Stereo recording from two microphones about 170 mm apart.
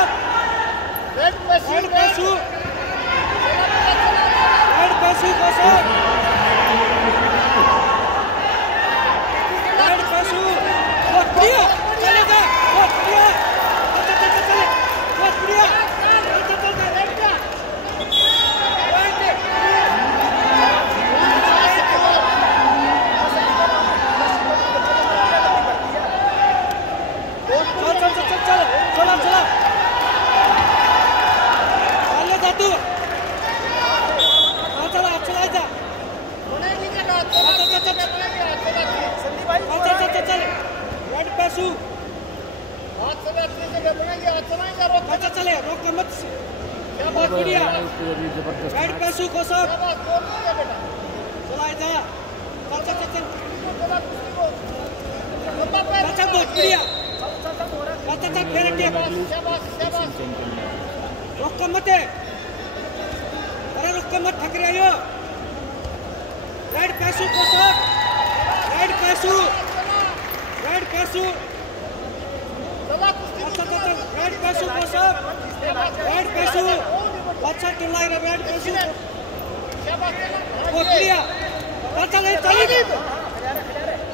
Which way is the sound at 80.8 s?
45° left (ahead or behind).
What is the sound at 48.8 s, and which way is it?
A man's voice, 40° left (ahead or behind).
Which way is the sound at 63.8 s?
40° left (ahead or behind).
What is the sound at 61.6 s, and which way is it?
Speech, 40° left (ahead or behind).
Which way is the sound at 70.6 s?
45° left (ahead or behind).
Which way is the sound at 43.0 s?
55° left (ahead or behind).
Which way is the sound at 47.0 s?
45° left (ahead or behind).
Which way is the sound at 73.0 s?
50° left (ahead or behind).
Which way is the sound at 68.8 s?
45° left (ahead or behind).